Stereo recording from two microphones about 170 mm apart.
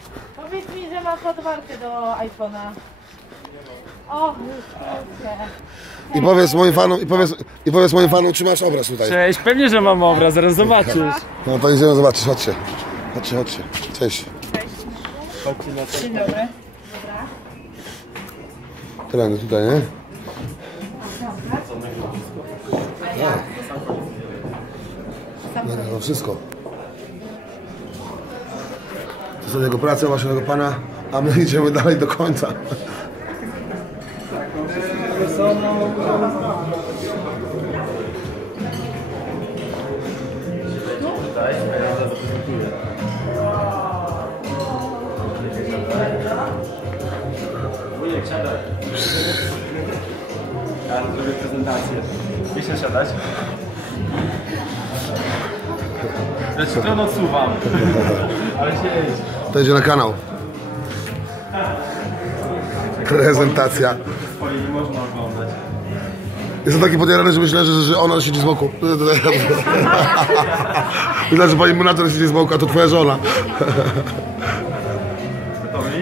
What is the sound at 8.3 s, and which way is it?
Speech, 65° right (ahead or behind).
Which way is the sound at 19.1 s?
5° left (ahead or behind).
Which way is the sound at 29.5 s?
10° right (ahead or behind).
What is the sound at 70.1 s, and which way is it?
A man's voice, 20° right (ahead or behind).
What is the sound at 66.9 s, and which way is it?
A man's voice, 20° right (ahead or behind).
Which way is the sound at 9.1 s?
Centre (ahead or behind).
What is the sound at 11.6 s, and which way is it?
Speech, 25° right (ahead or behind).